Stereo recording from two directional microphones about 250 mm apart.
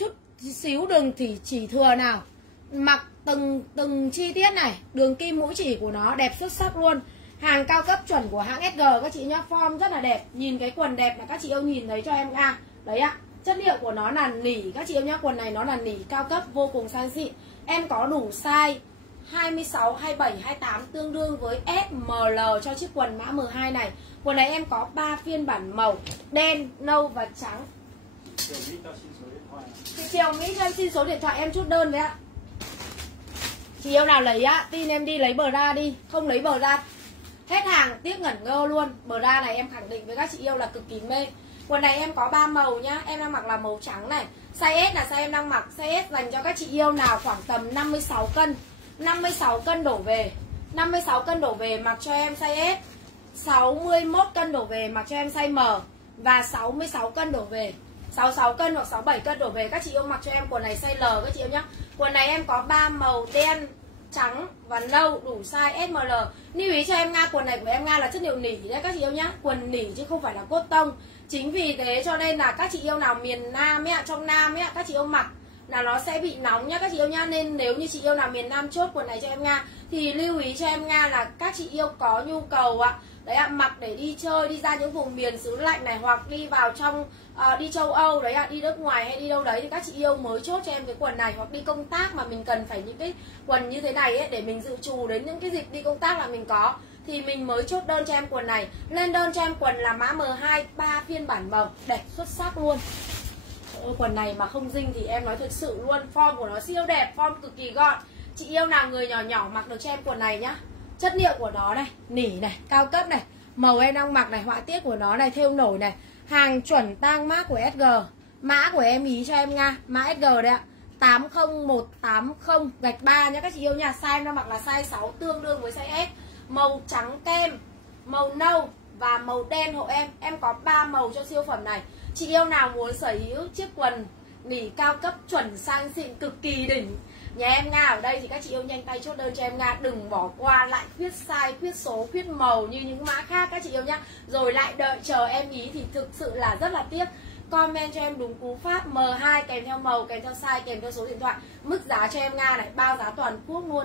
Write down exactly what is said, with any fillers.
chút xíu đường thì chỉ thừa nào. Mặc từng từng chi tiết này, đường kim mũi chỉ của nó đẹp xuất sắc luôn. Hàng cao cấp chuẩn của hãng ét giê các chị nhá, form rất là đẹp. Nhìn cái quần đẹp là các chị yêu nhìn thấy cho em à. Đấy ạ, chất liệu của nó là nỉ các chị yêu nhá, quần này nó là nỉ cao cấp vô cùng sang xịn. Em có đủ size hai mươi sáu, hai mươi bảy, hai mươi tám tương đương với ét em lờ cho chiếc quần mã em hai này. Quần này em có ba phiên bản màu, đen, nâu và trắng. Chị Triều Mỹ cho em xin số điện thoại em chút đơn đấy ạ. Chị yêu nào lấy á, tin em đi lấy bờ ra đi, không lấy bờ ra hết hàng tiếc ngẩn ngơ luôn. Bờ ra này em khẳng định với các chị yêu là cực kỳ mê. Quần này em có ba màu nhá, em đang mặc là màu trắng này. Size S là size em đang mặc, size S dành cho các chị yêu nào khoảng tầm năm mươi sáu cân. năm mươi sáu cân đổ về, năm mươi sáu cân đổ về mặc cho em size S. sáu mươi mốt cân đổ về mặc cho em size M. Và sáu mươi sáu cân đổ về, sáu mươi sáu cân hoặc sáu mươi bảy cân đổ về các chị yêu mặc cho em quần này size L các chị yêu nhá. Quần này em có ba màu đen, trắng và nâu, đủ size ét em lờ. Lưu ý cho em Nga, quần này của em Nga là chất liệu nỉ đấy các chị yêu nhá, quần nỉ chứ không phải là cốt tông. Chính vì thế cho nên là các chị yêu nào miền Nam ấy, trong Nam ấy, các chị yêu mặc là nó sẽ bị nóng nhá các chị yêu nhá. Nên nếu như chị yêu nào miền Nam chốt quần này cho em Nga thì lưu ý cho em Nga là các chị yêu có nhu cầu ạ, đấy ạ, mặc để đi chơi, đi ra những vùng miền xứ lạnh này, hoặc đi vào trong uh, đi châu Âu đấy ạ, đi nước ngoài hay đi đâu đấy thì các chị yêu mới chốt cho em cái quần này. Hoặc đi công tác mà mình cần phải những cái quần như thế này ấy, để mình dự trù đến những cái dịp đi công tác là mình có, thì mình mới chốt đơn cho em quần này. Lên đơn cho em quần là mã em hai, ba phiên bản màu đẹp xuất sắc luôn. Ôi, quần này mà không dinh thì em nói thật sự luôn, form của nó siêu đẹp, form cực kỳ gọn. Chị yêu nào người nhỏ nhỏ mặc được cho em quần này nhá. Chất liệu của nó này, nỉ này, cao cấp này, màu em đang mặc này, họa tiết của nó này, thêu nổi này, hàng chuẩn tang mác của ét giê. Mã của em ý cho em Nga, mã ét giê đấy ạ, tám không một tám không gạch ba nhá các chị yêu nha. Size em đang mặc là size sáu tương đương với size S. Màu trắng kem, màu nâu và màu đen hộ em. Em có ba màu cho siêu phẩm này. Chị yêu nào muốn sở hữu chiếc quần nỉ cao cấp chuẩn sang xịn cực kỳ đỉnh nhà em Nga ở đây thì các chị yêu nhanh tay chốt đơn cho em Nga. Đừng bỏ qua lại khuyết size, khuyết số, khuyết màu như những mã khác các chị yêu nhá. Rồi lại đợi chờ em ý thì thực sự là rất là tiếc. Comment cho em đúng cú pháp em hai kèm theo màu, kèm theo size, kèm theo số điện thoại. Mức giá cho em Nga này bao giá toàn quốc luôn.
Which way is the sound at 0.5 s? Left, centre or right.
Left.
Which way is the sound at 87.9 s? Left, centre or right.
Centre.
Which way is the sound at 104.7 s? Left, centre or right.
Centre.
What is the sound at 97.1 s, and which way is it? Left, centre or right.
A woman's voice, centre.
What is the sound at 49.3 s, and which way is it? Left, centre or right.
A woman's voice, left.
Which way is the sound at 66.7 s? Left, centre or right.
Centre.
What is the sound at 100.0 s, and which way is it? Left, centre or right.
A woman's voice, centre.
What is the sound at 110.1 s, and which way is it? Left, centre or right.
A woman's voice, centre.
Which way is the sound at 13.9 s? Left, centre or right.
Left.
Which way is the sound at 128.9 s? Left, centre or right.
Centre.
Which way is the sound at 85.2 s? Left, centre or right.
Centre.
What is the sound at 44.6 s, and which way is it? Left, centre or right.
A woman's voice, centre.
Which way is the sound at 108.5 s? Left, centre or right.
Centre.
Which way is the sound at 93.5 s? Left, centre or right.
Centre.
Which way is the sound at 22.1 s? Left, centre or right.
Centre.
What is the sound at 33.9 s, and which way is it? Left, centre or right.
A woman's voice, left.